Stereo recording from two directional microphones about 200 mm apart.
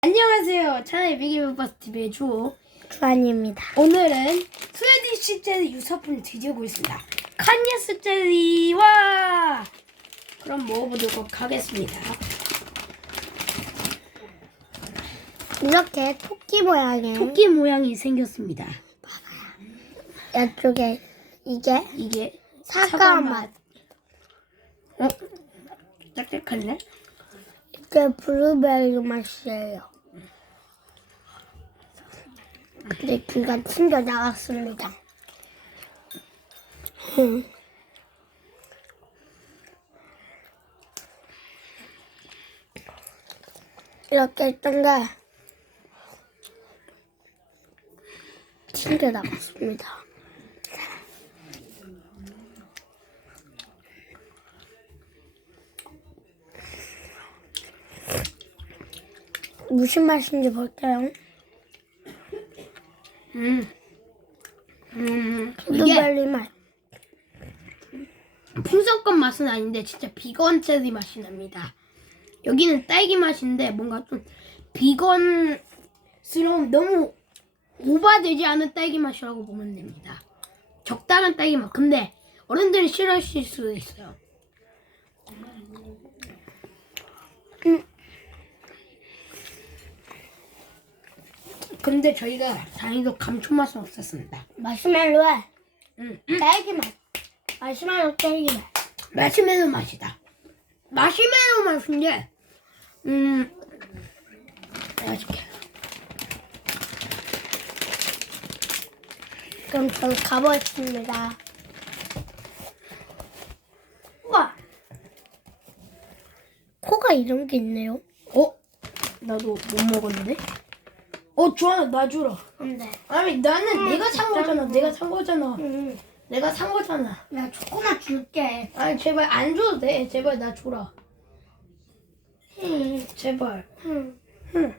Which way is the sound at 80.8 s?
20° left (ahead or behind).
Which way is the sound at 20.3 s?
15° right (ahead or behind).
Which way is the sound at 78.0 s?
20° left (ahead or behind).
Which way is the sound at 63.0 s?
20° left (ahead or behind).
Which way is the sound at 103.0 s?
20° left (ahead or behind).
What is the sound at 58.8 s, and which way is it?
Drip, 20° left (ahead or behind).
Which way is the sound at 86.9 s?
5° right (ahead or behind).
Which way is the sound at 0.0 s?
15° left (ahead or behind).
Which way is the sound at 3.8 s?
25° left (ahead or behind).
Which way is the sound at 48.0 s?
20° left (ahead or behind).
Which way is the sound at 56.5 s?
15° right (ahead or behind).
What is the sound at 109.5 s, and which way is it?
Speech, 25° left (ahead or behind).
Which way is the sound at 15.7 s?
15° right (ahead or behind).